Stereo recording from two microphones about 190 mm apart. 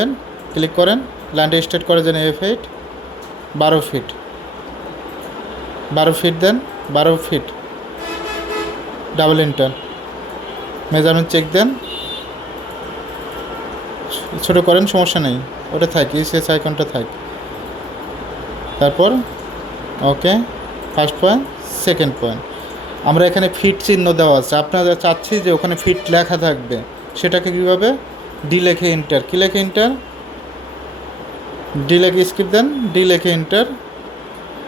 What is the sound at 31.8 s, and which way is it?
Speech, 35° right (ahead or behind).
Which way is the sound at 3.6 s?
30° right (ahead or behind).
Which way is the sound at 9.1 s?
35° right (ahead or behind).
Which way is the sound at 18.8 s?
35° right (ahead or behind).